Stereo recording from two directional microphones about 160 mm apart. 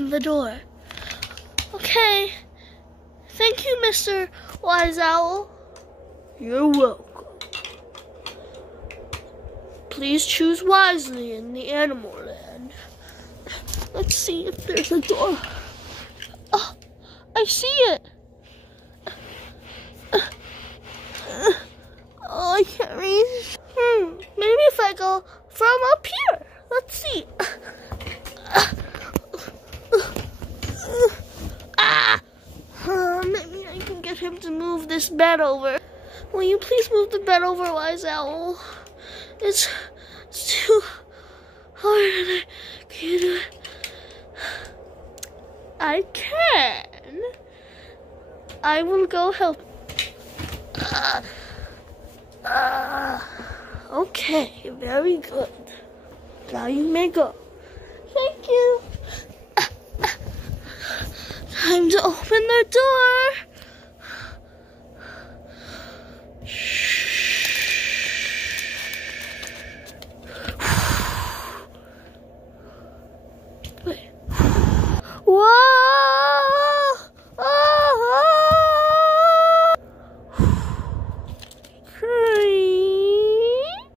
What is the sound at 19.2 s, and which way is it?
Gasp, 50° left (ahead or behind).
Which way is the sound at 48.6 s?
5° left (ahead or behind).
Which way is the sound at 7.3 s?
45° left (ahead or behind).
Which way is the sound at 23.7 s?
Centre (ahead or behind).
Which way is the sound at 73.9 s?
10° left (ahead or behind).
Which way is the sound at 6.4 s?
5° left (ahead or behind).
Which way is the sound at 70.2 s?
5° left (ahead or behind).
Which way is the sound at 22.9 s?
15° left (ahead or behind).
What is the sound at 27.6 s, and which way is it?
Beatboxing, 10° left (ahead or behind).